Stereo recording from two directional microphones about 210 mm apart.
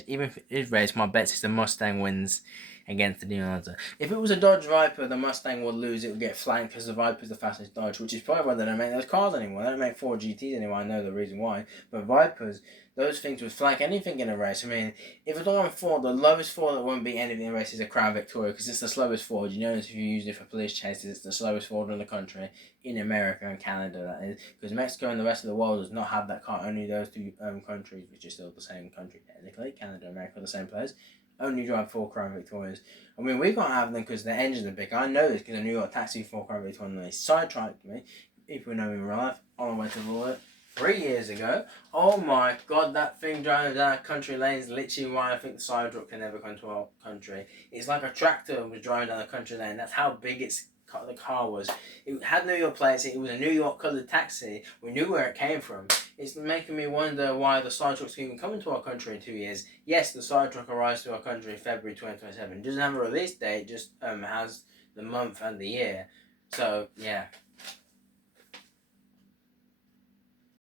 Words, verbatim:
Even if it is race, my bet is the Mustang wins against the Neonata. If it was a Dodge Viper, the Mustang would lose. It would get flanked because the Viper is the fastest Dodge, which is probably why they don't make those cars anymore. They don't make Ford G Ts anymore. I know the reason why. But Vipers, those things would flank anything in a race. I mean, if it's on Ford, the lowest Ford that won't beat anything in a race is a Crown Victoria because it's the slowest Ford. You notice if you use it for police chases, it's the slowest Ford in the country, in America and Canada, that is. Because Mexico and the rest of the world does not have that car. Only those two um, countries, which are still the same country technically, Canada and America are the same place, only drive four Crown Victorias. I mean, we can't have them because their engines are big. I know this because I knew I got a taxi for Crown Victoria and they sidetracked me. People know me in real life. On my way to the Lord three years ago. Oh my god, that thing driving down country lanes, literally why I think the Sidewalk can never come to our country. It's like a tractor was driving down the country lane. That's how big its the car was. It had New York plates. It was a New York coloured taxi. We knew where it came from. It's making me wonder why the Cybertruck's even coming to our country in two years. Yes, the Cybertruck arrives to our country in February twenty twenty-seven. It doesn't have a release date, just um has the month and the year. So, yeah.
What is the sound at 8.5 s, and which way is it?
Speech, 20° left (ahead or behind).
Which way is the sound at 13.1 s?
20° left (ahead or behind).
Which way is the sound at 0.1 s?
5° left (ahead or behind).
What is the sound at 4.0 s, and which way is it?
Speech, 20° left (ahead or behind).